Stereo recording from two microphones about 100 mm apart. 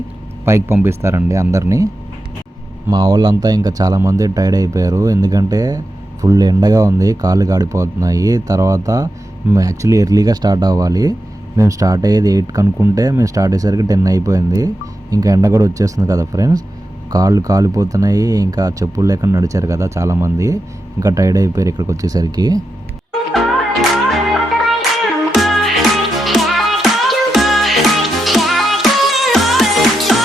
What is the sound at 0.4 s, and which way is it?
Speech, 25° right (ahead or behind).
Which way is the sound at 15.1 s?
35° right (ahead or behind).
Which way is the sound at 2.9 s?
40° right (ahead or behind).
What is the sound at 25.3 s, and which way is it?
Music, centre (ahead or behind).